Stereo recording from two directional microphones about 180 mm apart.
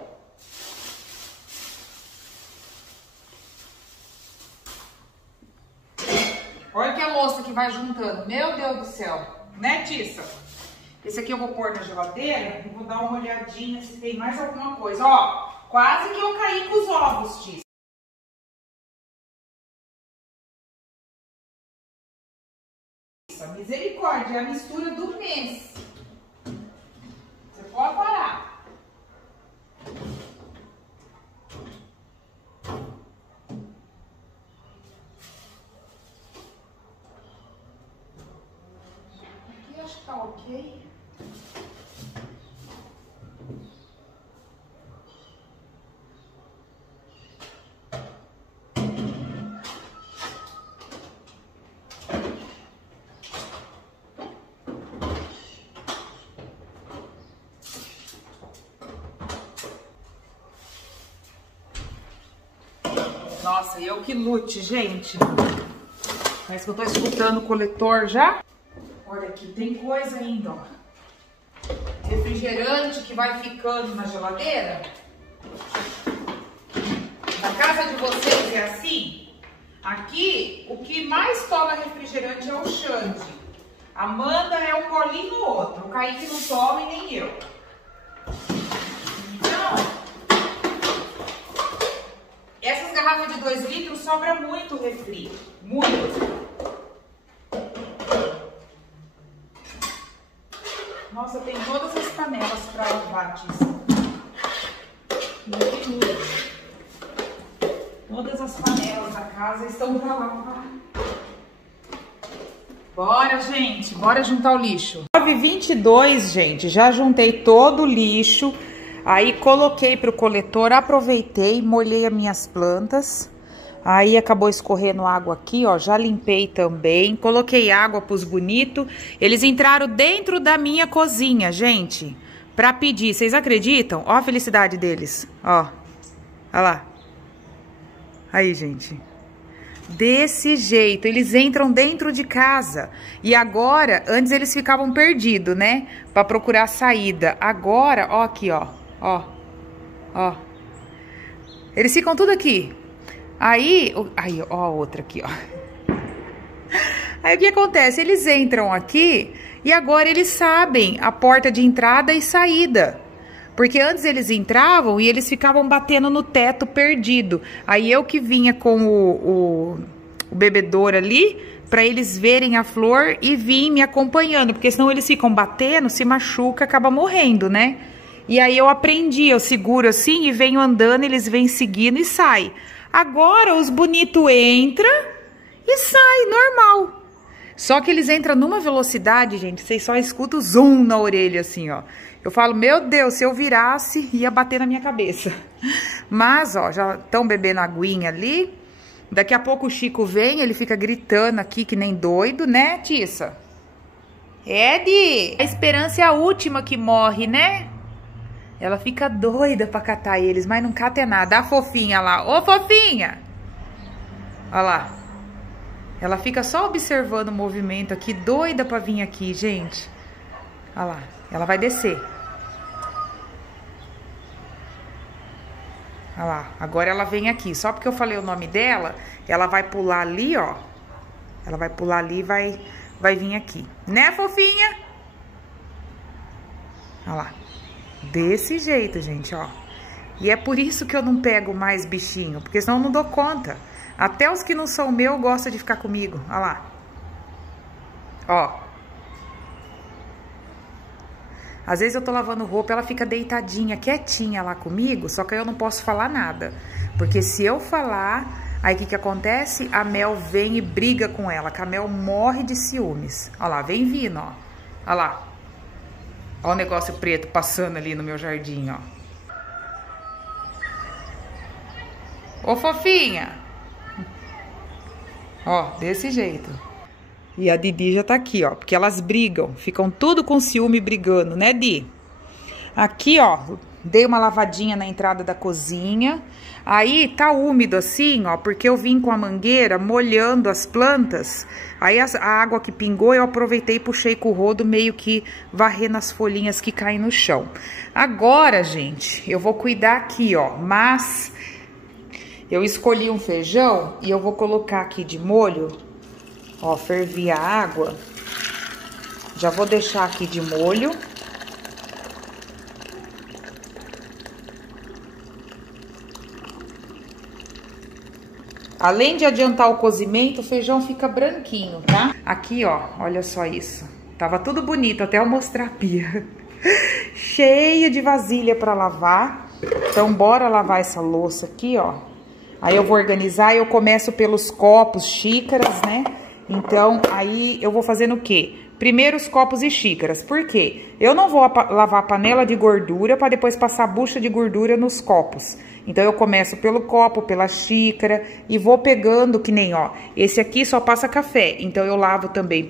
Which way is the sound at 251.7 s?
15° left (ahead or behind).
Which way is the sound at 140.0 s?
10° left (ahead or behind).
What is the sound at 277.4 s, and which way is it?
Speech, 50° left (ahead or behind).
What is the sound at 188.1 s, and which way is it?
A woman's voice, 20° left (ahead or behind).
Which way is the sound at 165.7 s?
35° left (ahead or behind).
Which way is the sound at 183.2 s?
40° left (ahead or behind).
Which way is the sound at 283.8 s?
15° left (ahead or behind).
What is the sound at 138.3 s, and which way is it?
A woman's voice, 15° left (ahead or behind).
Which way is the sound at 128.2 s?
35° left (ahead or behind).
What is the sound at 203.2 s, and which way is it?
Speech, centre (ahead or behind).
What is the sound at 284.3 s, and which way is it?
A woman's voice, 30° left (ahead or behind).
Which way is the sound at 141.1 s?
Centre (ahead or behind).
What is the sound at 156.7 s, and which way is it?
A woman's voice, 30° left (ahead or behind).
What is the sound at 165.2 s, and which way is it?
A woman's voice, 60° left (ahead or behind).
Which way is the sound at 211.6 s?
15° left (ahead or behind).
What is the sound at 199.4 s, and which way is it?
Speech, 45° left (ahead or behind).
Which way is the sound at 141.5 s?
15° left (ahead or behind).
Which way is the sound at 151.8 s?
15° left (ahead or behind).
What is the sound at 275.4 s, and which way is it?
A woman's voice, centre (ahead or behind).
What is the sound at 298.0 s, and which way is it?
A woman's voice, 20° left (ahead or behind).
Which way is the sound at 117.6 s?
20° left (ahead or behind).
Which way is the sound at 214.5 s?
5° left (ahead or behind).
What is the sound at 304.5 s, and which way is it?
A woman's voice, 10° right (ahead or behind).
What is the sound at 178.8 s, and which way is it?
A woman's voice, 30° left (ahead or behind).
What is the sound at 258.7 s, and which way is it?
A woman's voice, 15° left (ahead or behind).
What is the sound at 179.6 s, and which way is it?
A woman's voice, 10° left (ahead or behind).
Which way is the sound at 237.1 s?
15° left (ahead or behind).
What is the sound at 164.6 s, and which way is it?
A woman's voice, 30° left (ahead or behind).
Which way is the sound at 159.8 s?
25° left (ahead or behind).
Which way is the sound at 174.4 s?
40° left (ahead or behind).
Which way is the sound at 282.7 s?
30° left (ahead or behind).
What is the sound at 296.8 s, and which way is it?
A woman's voice, 10° left (ahead or behind).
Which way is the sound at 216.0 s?
5° left (ahead or behind).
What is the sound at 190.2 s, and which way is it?
A woman's voice, 15° left (ahead or behind).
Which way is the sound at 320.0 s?
15° right (ahead or behind).